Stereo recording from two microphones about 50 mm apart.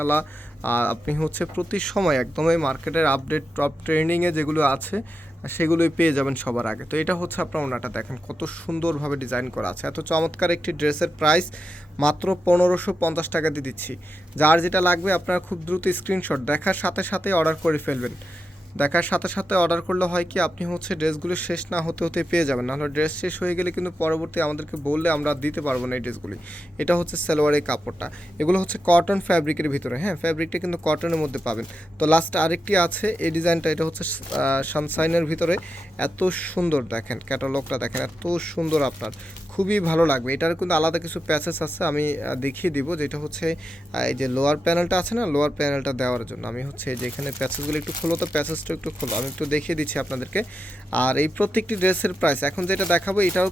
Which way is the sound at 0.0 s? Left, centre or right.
Left.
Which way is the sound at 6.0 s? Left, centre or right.
Left.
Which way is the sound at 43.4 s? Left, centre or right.
Centre.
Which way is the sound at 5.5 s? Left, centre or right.
Left.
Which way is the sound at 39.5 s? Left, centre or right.
Left.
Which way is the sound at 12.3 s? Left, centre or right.
Left.